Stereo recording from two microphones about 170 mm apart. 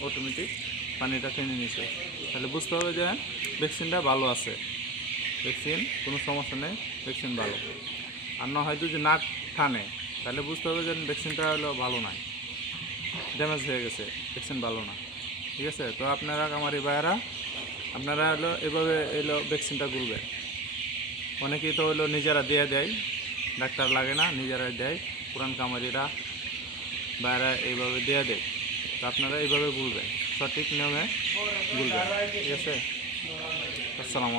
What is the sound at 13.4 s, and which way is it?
Speech, 15° left (ahead or behind).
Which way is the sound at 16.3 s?
15° left (ahead or behind).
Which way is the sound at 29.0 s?
15° left (ahead or behind).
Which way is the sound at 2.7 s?
20° left (ahead or behind).